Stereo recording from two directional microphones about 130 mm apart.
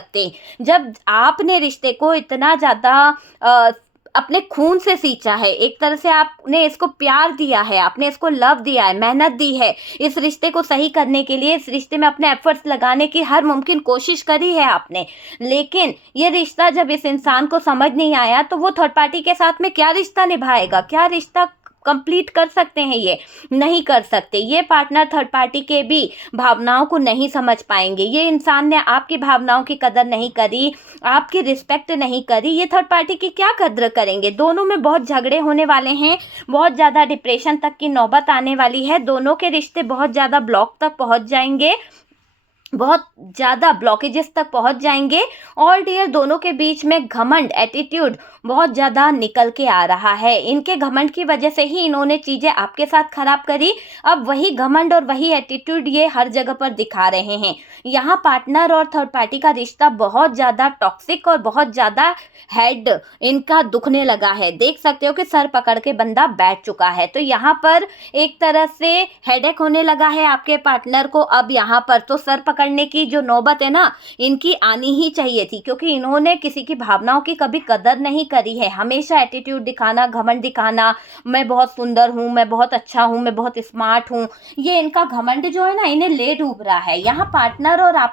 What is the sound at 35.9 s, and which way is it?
Speech, 30° right (ahead or behind).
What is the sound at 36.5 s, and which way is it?
A woman's voice, 10° right (ahead or behind).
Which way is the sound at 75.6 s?
20° right (ahead or behind).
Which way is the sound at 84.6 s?
35° right (ahead or behind).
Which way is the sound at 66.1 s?
25° right (ahead or behind).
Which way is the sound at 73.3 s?
35° right (ahead or behind).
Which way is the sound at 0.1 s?
30° right (ahead or behind).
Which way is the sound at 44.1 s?
20° right (ahead or behind).